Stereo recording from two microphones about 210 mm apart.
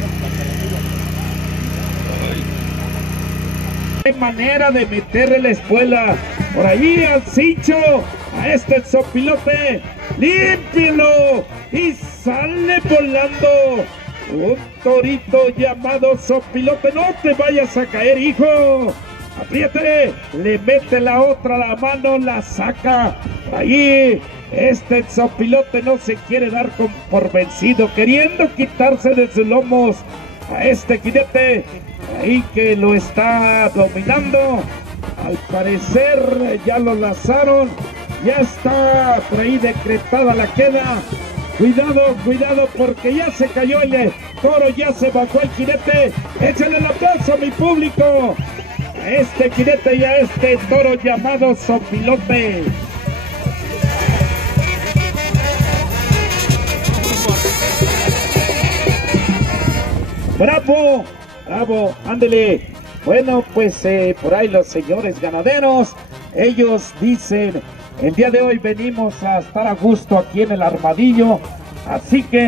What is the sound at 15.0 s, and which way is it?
A man's voice, 50° right (ahead or behind).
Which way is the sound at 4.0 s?
45° right (ahead or behind).